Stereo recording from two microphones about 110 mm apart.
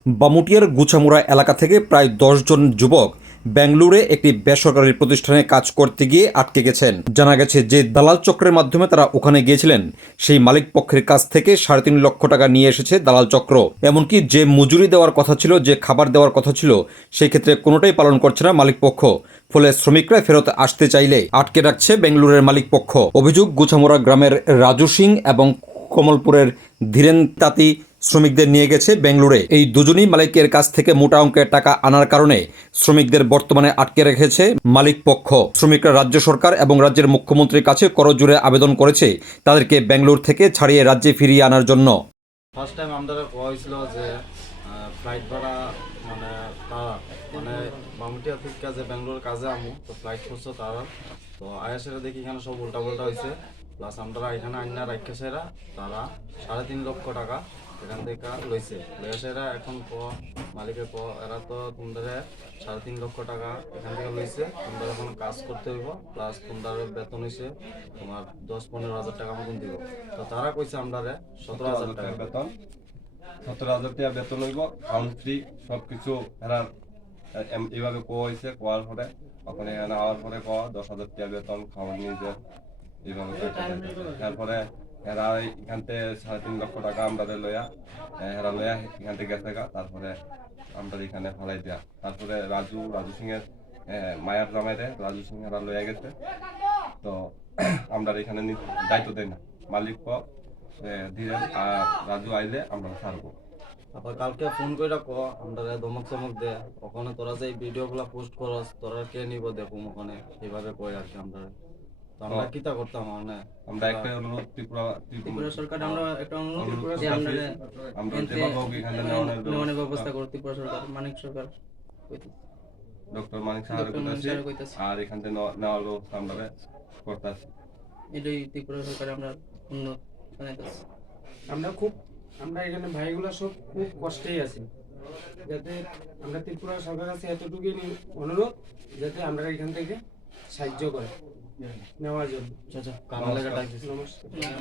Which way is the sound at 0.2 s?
20° right (ahead or behind).